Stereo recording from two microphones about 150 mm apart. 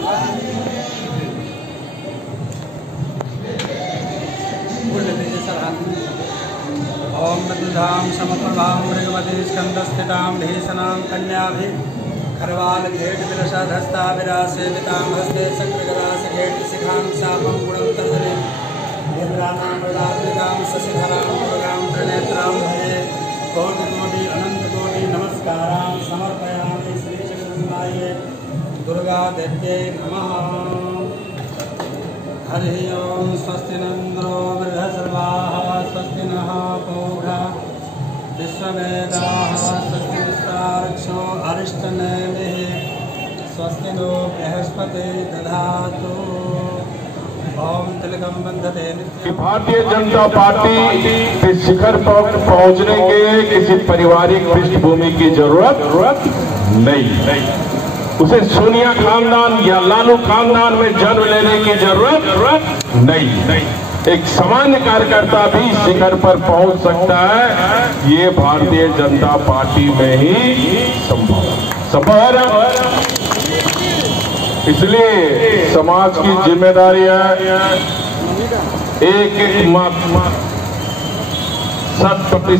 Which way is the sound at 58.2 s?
20° left (ahead or behind).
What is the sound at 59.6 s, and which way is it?
A man's voice, 15° left (ahead or behind).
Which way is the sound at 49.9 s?
20° left (ahead or behind).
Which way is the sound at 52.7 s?
20° left (ahead or behind).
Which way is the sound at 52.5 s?
10° left (ahead or behind).